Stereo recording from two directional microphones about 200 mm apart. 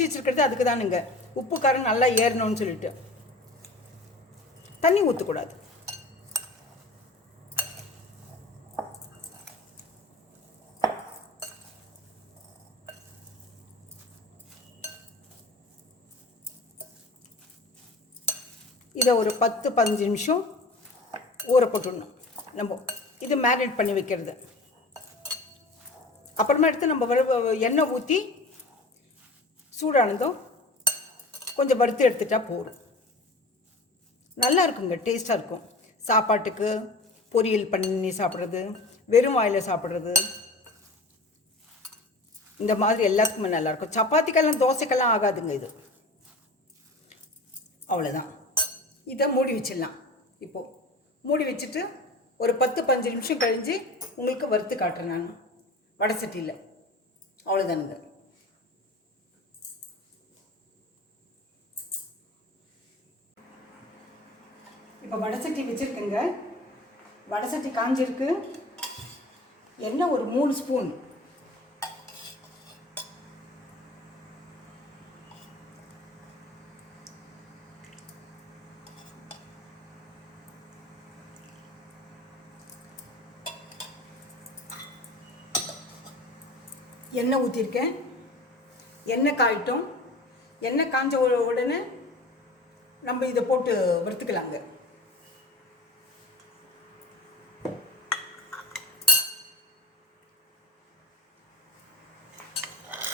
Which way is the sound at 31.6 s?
35° left (ahead or behind).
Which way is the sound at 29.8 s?
35° left (ahead or behind).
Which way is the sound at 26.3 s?
35° left (ahead or behind).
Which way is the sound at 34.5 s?
35° left (ahead or behind).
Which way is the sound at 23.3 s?
35° left (ahead or behind).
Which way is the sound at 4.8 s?
30° left (ahead or behind).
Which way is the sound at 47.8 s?
40° left (ahead or behind).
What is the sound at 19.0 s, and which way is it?
Speech, 35° left (ahead or behind).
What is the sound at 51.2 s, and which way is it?
Speech, 50° left (ahead or behind).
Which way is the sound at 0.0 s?
35° left (ahead or behind).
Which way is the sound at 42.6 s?
35° left (ahead or behind).